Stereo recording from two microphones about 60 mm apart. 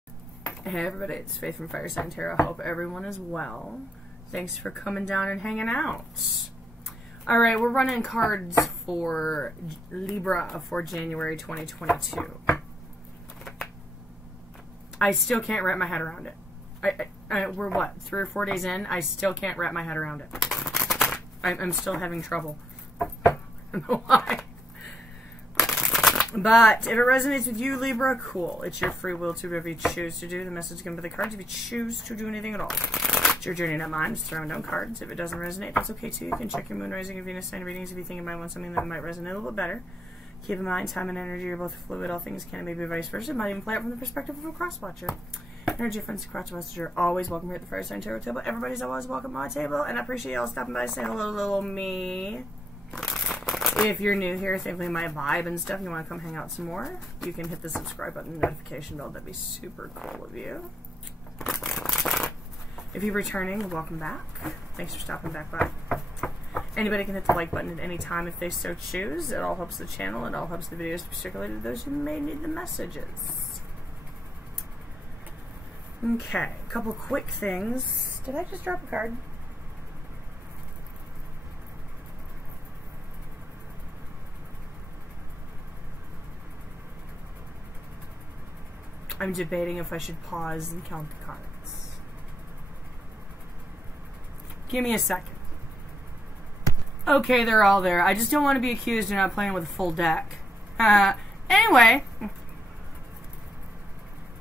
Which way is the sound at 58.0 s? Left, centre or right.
Centre.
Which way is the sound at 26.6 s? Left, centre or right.
Centre.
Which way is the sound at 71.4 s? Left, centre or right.
Centre.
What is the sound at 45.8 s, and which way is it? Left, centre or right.
Speech, centre.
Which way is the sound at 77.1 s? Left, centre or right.
Centre.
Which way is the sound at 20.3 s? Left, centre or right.
Centre.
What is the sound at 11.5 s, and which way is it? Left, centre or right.
Speech, left.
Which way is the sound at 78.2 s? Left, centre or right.
Right.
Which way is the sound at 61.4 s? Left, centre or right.
Centre.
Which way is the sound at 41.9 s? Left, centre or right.
Centre.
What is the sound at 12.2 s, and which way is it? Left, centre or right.
Speech, centre.